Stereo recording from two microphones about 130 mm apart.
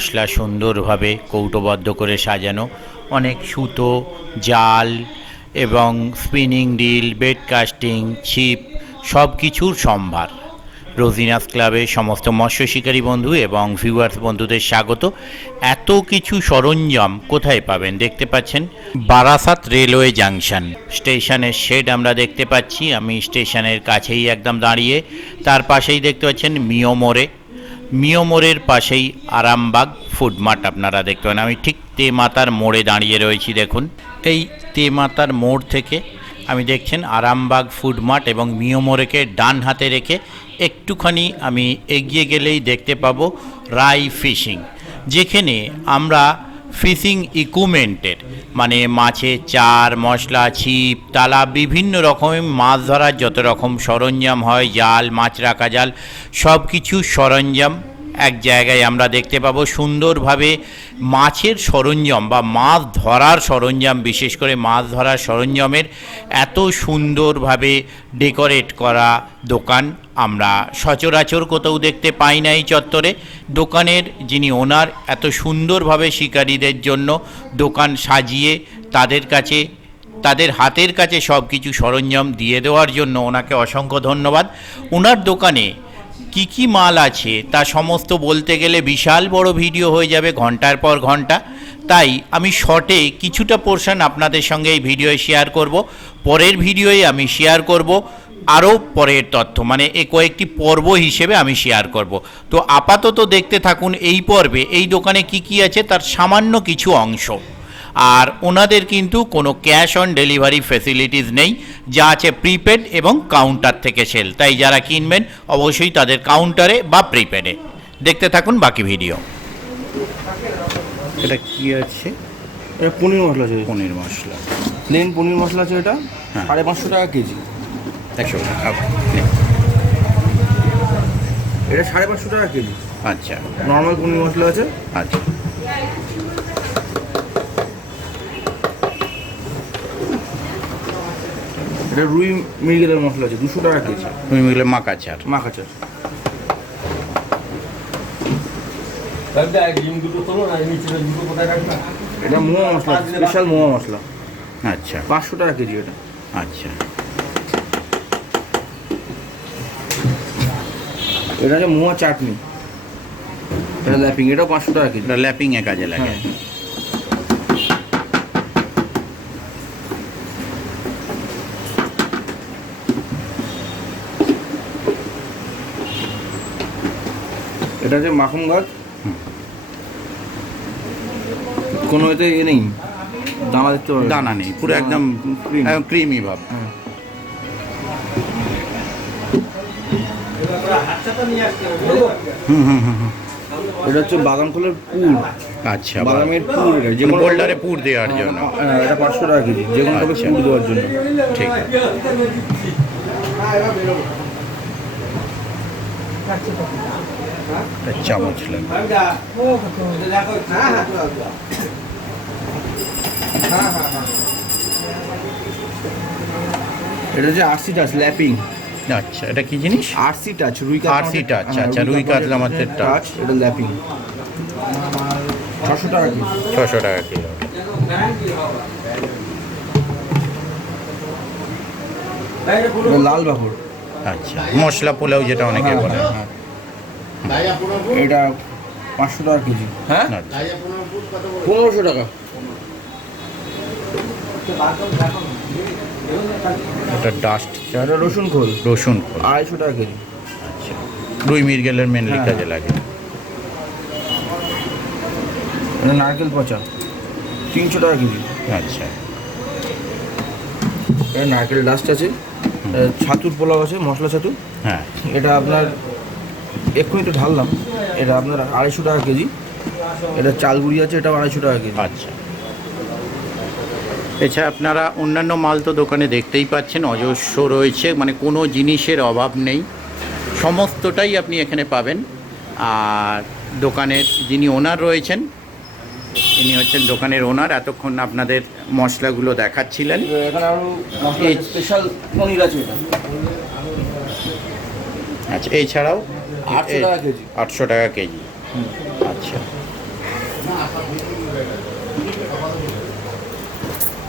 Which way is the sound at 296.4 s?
70° right (ahead or behind).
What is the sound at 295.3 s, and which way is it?
Speech, centre (ahead or behind).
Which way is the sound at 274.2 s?
10° right (ahead or behind).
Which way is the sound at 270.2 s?
75° right (ahead or behind).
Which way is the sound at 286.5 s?
10° right (ahead or behind).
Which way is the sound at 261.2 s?
90° right.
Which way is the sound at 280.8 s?
5° right (ahead or behind).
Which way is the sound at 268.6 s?
55° right (ahead or behind).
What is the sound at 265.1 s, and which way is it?
A man's voice, 65° right (ahead or behind).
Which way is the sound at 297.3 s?
Centre (ahead or behind).